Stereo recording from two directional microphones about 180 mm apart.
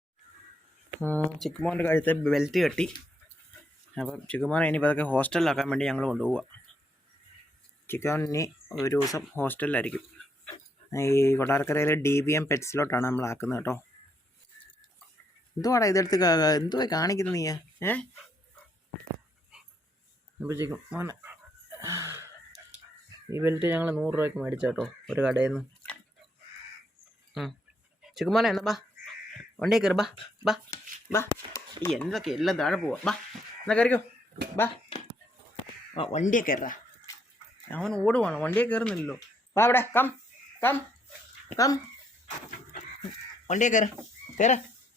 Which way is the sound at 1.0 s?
5° left (ahead or behind).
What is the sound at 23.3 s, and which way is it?
Speech, 15° right (ahead or behind).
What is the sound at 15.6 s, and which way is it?
Speech, 20° left (ahead or behind).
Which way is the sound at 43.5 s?
45° left (ahead or behind).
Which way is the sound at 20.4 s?
10° right (ahead or behind).